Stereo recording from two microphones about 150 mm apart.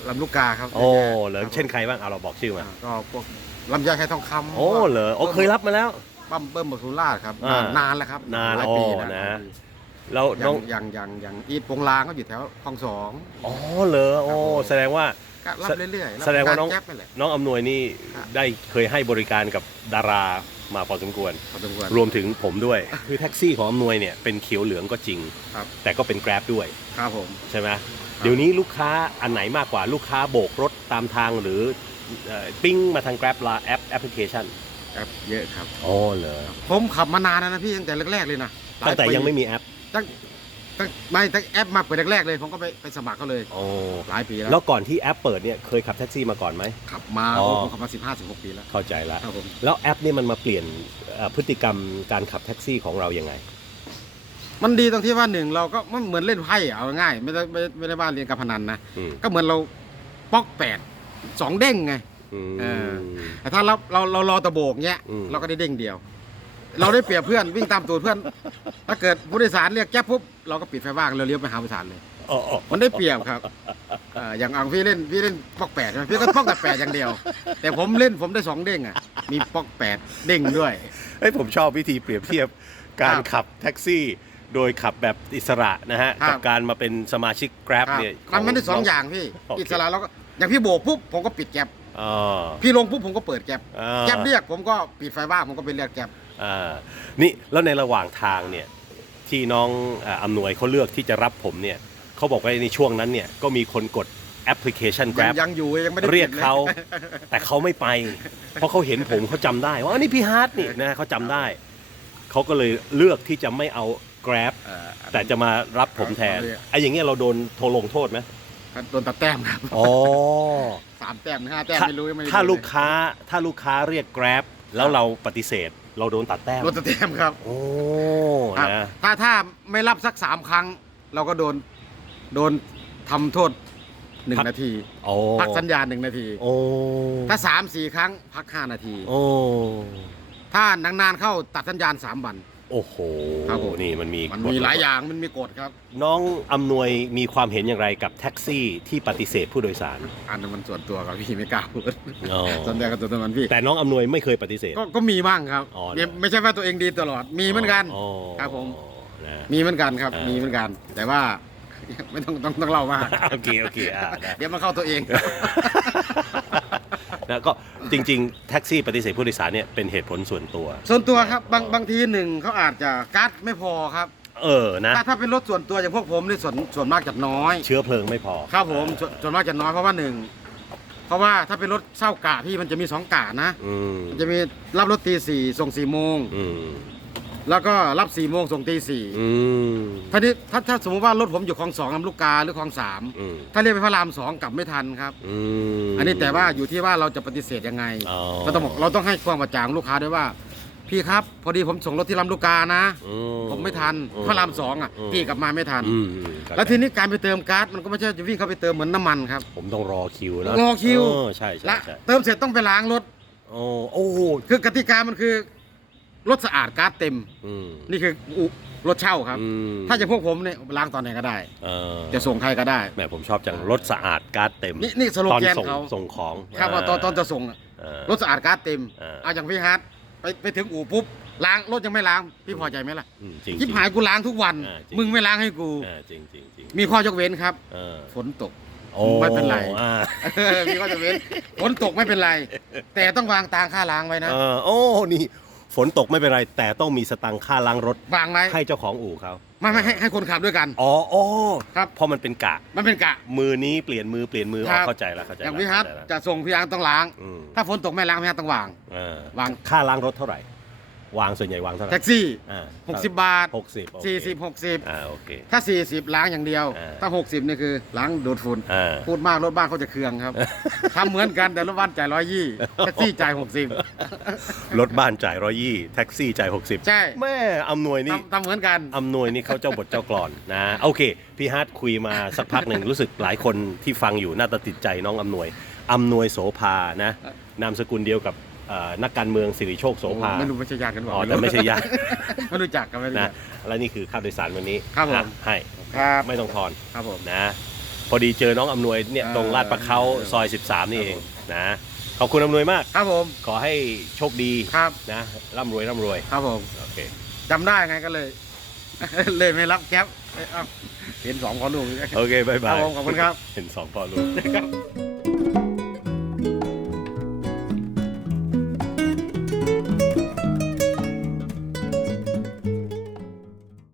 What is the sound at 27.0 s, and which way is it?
Speech, 20° left (ahead or behind).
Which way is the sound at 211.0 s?
30° right (ahead or behind).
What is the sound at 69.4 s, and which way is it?
Speech, 10° left (ahead or behind).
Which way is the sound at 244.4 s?
15° right (ahead or behind).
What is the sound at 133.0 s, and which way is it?
Speech, 15° left (ahead or behind).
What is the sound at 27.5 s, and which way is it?
Speech, 5° right (ahead or behind).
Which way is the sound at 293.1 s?
15° right (ahead or behind).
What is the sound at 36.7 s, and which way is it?
Speech, 15° left (ahead or behind).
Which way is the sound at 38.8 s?
25° right (ahead or behind).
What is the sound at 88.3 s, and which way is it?
A man's voice, 25° left (ahead or behind).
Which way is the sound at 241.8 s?
25° left (ahead or behind).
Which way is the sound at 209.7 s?
25° right (ahead or behind).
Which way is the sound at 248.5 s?
15° right (ahead or behind).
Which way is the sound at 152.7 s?
15° left (ahead or behind).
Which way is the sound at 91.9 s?
5° right (ahead or behind).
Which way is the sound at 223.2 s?
15° right (ahead or behind).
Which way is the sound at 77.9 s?
10° left (ahead or behind).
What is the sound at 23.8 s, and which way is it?
Speech, 10° right (ahead or behind).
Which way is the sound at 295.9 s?
15° left (ahead or behind).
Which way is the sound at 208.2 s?
15° left (ahead or behind).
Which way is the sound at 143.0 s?
70° right (ahead or behind).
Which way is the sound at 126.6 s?
20° left (ahead or behind).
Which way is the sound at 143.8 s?
15° right (ahead or behind).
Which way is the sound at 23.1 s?
30° right (ahead or behind).